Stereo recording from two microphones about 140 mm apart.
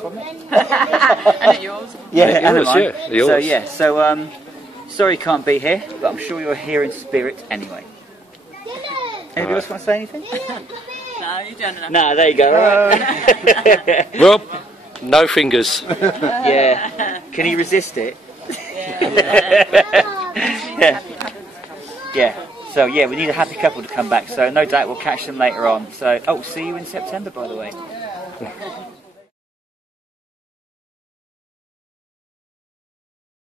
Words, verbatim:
And it yours? Yeah, and, and yours, mine. Yeah, yours. So yeah, so um, sorry can't be here, but I'm sure you're here in spirit anyway. Anybody right. else want to say anything? No, you don't know. No, there you go. Right. Rob, no fingers. Yeah. Can he resist it? Yeah. Yeah. Yeah. So yeah, we need a happy couple to come back. So no doubt we'll catch them later on. So oh, see you in September, by the way.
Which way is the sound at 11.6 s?
65° left (ahead or behind).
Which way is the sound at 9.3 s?
15° left (ahead or behind).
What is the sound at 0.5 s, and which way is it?
Speech, 10° left (ahead or behind).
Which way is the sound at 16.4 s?
50° left (ahead or behind).